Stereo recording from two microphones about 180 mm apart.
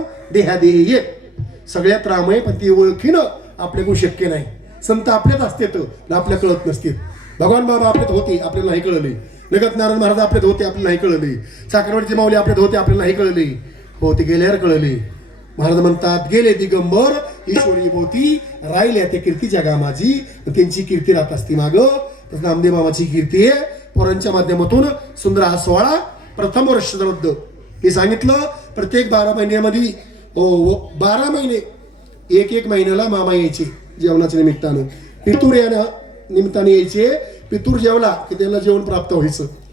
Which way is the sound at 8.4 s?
35° left (ahead or behind).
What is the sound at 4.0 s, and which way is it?
A man's voice, 55° right (ahead or behind).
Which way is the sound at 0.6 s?
5° right (ahead or behind).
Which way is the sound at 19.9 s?
40° left (ahead or behind).